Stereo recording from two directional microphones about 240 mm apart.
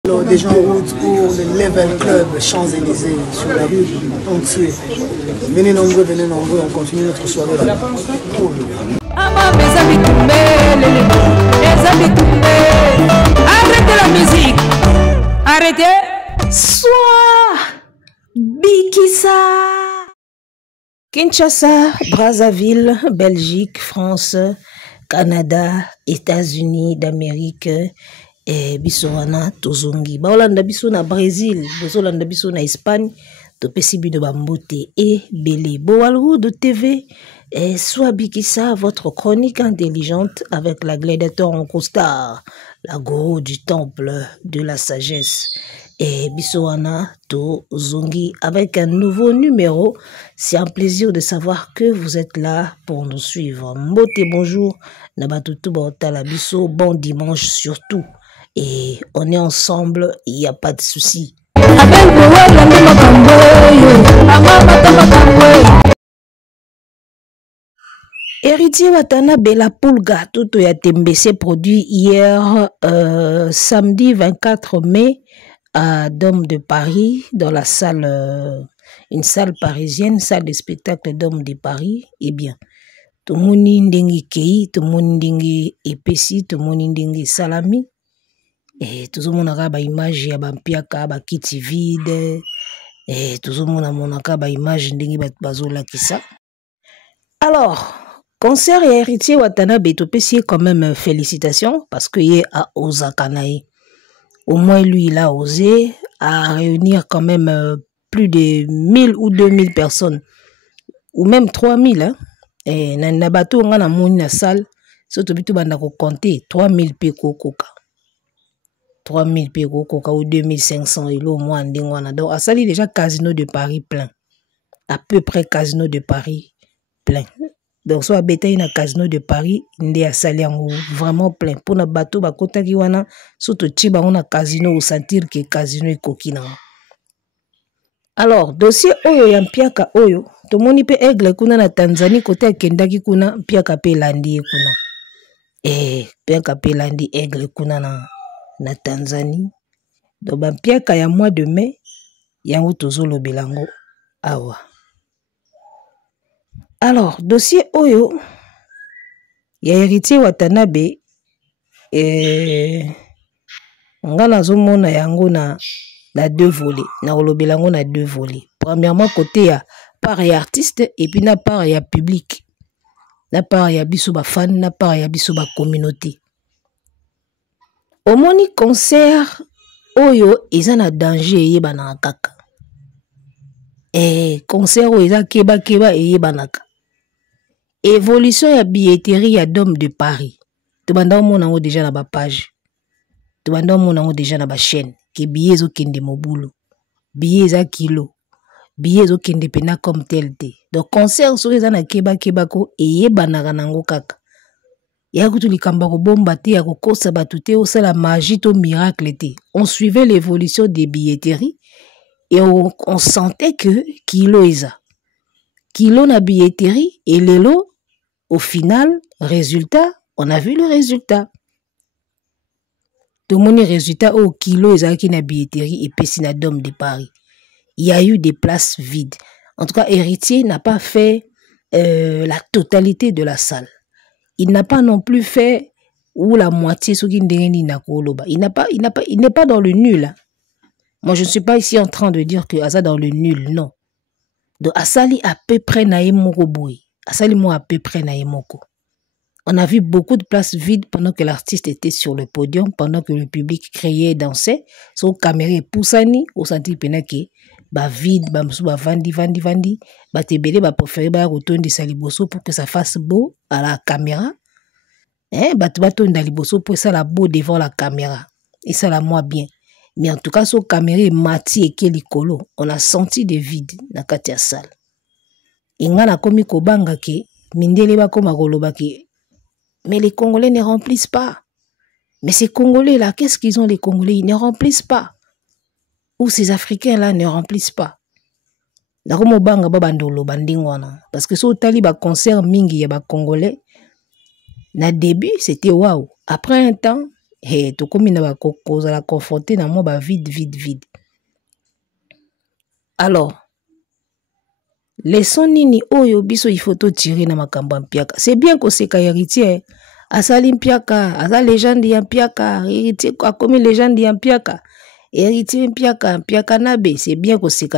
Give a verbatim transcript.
Des gens route pour le Level Club Champs-Élysées sur la rue entière. Venez nombreux, venez nombreux, on continue notre soirée là. Cool. Arrêtez la musique. Arrêtez. Sois Bikissa. Kinshasa, Brazzaville, Belgique, France, Canada, États-Unis d'Amérique. Et bisoana tozongi ba olanda biso na Brésil bozolanda biso na Espagne to pesibi de bambote et belé Boalwood T V et Sois Bikissa, votre chronique intelligente avec la gladiateur en costard, la gourou du temple de la sagesse. Et bisoana tozongi avec un nouveau numéro. C'est un plaisir de savoir que vous êtes là pour nous suivre. Mbote bonjour nabatutu baotala biso, bon dimanche surtout. Et on est ensemble, il n'y a pas de souci. Héritier Watana Bella Pulga, tout a été produit hier, euh, samedi vingt-quatre mai, à Dôme de Paris, dans la salle, euh, une salle parisienne, salle de spectacle Dôme de Paris. Eh bien, tout le monde ndenge kei, tout le monde ndenge epesi, tout le monde ndenge salami. Et tout le monde a une image ya bampiaka ba kiti vide et tout le monde a monaka ba image ndenge bazola kisa. Alors, concert et Héritier Watana Betopesi quand même félicitations parce que il a osé Kanaï. Au moins lui il a osé à réunir quand même plus de mille ou deux mille personnes ou même trois mille hein. Et na bato nga na moni na salle surtout bitu banda ko compter trois mille peko koka. trois mille pego coca ou deux mille cinq cents euros au moins donc à ça il déjà Casino de Paris plein à peu près Casino de Paris plein donc soit bétail na Casino de Paris ndé à sali vraiment plein pour na bateau ba kota ki wana surtout tiba on a Casino au sentir que Casino est coquina. Alors dossier oyo ya mpiaka oyo to moni pe aigle kuna na Tanzanie côté kendaki kuna mpiaka pe landi kuna eh mpiaka pe landi aigle kuna na na Tanzanie. Donc ba mpiaka ya mois de mai yango tozolo belango awa. Alors dossier oyo ya Héritier Watanabe eh ngana zo mona yango na na deux volets na olobelango na deux volets. Premièrement côté ya part ya artiste et puis na part ya public. Na part ya biso ba fan, na part ya biso ba communauté. Omoni concert oyo eza na danger eyebana kaka. Eh concert oyo eza keba keba eyebanaka. Évolution ya billetterie ya Dôme de Paris. Tu banda omona ngo déjà na ba page. Tu banda omona ngo déjà na ba chaîne ke billet zo kende mobulu. Billet za kilo. Billet zo kende pena comme tel te. Donc concert so eza na keba keba ko eyebanaka nango kaka. Ya kutu likamba ko bomba te ya ko kosa batu te o sala magie to miracle te. On suivait l'évolution des billetteries et on, on sentait que kilo eza. Kilo na billetterie et lelo au final résultat on a vu le résultat. Tout le monde résultat au kilo eza ki na billetterie et pesi na Dôme de Paris. Il y a eu des places vides. En tout cas, Héritier n'a pas fait euh, la totalité de la salle. Il n'a pas non plus fait ou la moitié ce qui il n'a pas il n'a pas il n'est pas dans le nul. Moi je ne suis pas ici en train de dire que Asa dans le nul, non. Donc Asali à peu près na yemoko boy. Asali mo à peu près na yemoko. On a vu beaucoup de places vides pendant que l'artiste était sur le podium, pendant que le public criait et dansait. Son caméra poussani au senti penake ba vide, ba msou ba vandi vandi vandi, ba tebele ba préféré ba retourner de saliboso pour que ça fasse beau à la caméra. Hein, ba tu ba tourner liboso pour ça la beau devant la caméra. Et ça la moi bien. Mais en tout cas son caméra mati et kelikolo, on a senti des vides na kati ya salle. Inga na komi ko banga ke mindele ba koma koloba ke mais les Congolais ne remplissent pas. Mais ces Congolais-là, qu'est-ce qu'ils ont les Congolais? Ils ne remplissent pas. Ou ces Africains-là ne remplissent pas. Parce que si tu as un concert mingi ya ba Congolais, na début, c'était waouh. Après un temps, tu as la confronté dans moi vide, vide, vide. Alors, laissons nini oyo biso il faut tirer na makambo mpiaka. C'est bien que c'est Héritier asali mpiaka, asa légende ya mpiaka, Héritier a comme légende ya mpiaka. Héritier mpiaka, mpiaka nabe, c'est bien que c'est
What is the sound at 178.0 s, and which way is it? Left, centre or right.
Speech, left.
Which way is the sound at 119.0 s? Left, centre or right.
Left.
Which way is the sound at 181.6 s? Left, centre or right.
Left.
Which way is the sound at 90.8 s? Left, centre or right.
Left.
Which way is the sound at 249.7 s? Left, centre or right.
Left.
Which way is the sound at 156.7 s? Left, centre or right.
Left.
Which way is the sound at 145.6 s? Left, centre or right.
Left.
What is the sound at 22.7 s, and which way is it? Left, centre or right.
Speech, left.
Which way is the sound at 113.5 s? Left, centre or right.
Left.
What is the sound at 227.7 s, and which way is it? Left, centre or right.
Speech, left.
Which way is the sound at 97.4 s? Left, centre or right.
Left.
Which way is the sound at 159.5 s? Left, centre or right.
Left.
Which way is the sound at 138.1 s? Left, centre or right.
Left.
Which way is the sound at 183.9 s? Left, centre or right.
Left.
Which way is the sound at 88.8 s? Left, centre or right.
Left.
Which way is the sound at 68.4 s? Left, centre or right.
Left.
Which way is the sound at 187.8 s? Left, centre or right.
Left.